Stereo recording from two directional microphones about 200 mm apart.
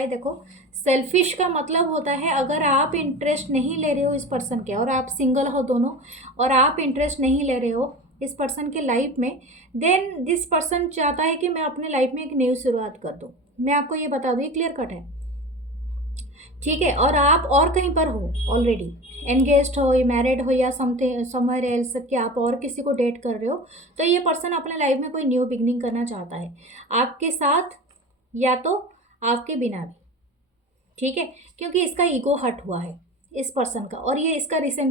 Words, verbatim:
देखो सेल्फिश का मतलब होता है अगर आप इंटरेस्ट नहीं ले रहे हो इस पर्सन के और आप सिंगल हो दोनों और आप इंटरेस्ट नहीं ले रहे हो इस पर्सन के लाइफ में, देन दिस पर्सन चाहता है कि मैं अपने लाइफ में एक न्यू शुरुआत कर दूँ। मैं आपको ये बता दूँ, ये क्लियर कट है, ठीक है। और आप और कहीं पर हो, ऑलरेडी एंगेज्ड हो या मैरिड हो या समथिंग समवेयर एल्स कि आप और किसी को डेट कर रहे हो, तो ये पर्सन अपने लाइफ में कोई न्यू बिगनिंग करना चाहता है आपके साथ या तो आपके बिना भी, ठीक है, क्योंकि इसका ईगो हर्ट हुआ है इस पर्सन का और ये इसका रिसेंट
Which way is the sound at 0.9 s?
35° right (ahead or behind).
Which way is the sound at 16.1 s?
35° right (ahead or behind).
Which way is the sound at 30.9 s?
35° right (ahead or behind).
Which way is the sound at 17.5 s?
35° right (ahead or behind).